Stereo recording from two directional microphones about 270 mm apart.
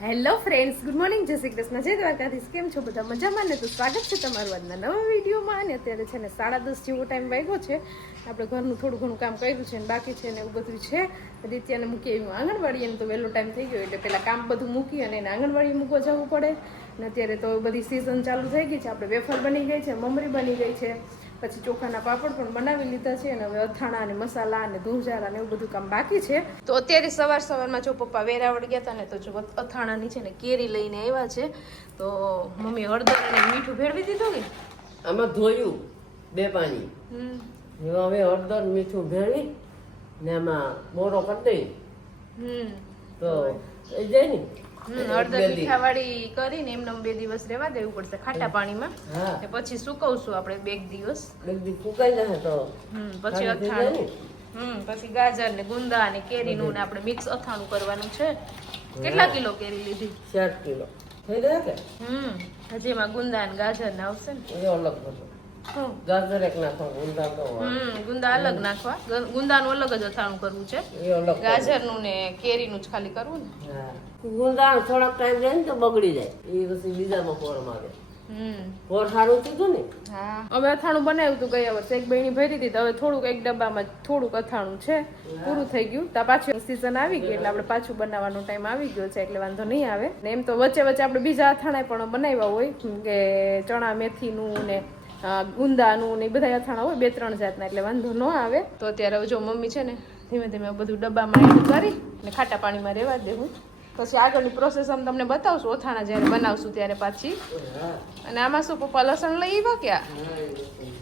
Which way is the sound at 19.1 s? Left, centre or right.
Centre.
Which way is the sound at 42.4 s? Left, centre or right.
Centre.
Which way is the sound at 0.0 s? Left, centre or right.
Centre.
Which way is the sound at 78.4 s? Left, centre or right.
Centre.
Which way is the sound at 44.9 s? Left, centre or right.
Centre.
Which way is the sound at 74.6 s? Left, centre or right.
Centre.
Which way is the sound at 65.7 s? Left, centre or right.
Centre.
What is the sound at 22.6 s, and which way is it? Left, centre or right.
A woman's voice, centre.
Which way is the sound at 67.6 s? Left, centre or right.
Centre.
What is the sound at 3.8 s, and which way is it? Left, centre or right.
A woman's voice, centre.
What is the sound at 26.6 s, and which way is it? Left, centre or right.
A woman's voice, centre.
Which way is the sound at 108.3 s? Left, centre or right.
Centre.